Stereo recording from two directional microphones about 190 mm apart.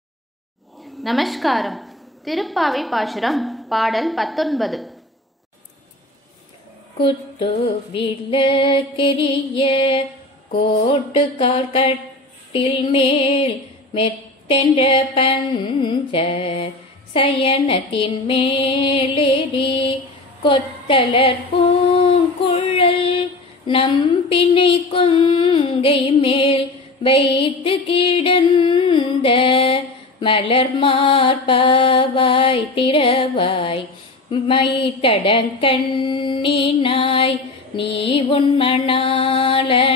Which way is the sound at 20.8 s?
30° left (ahead or behind).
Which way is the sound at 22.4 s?
30° left (ahead or behind).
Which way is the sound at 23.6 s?
25° left (ahead or behind).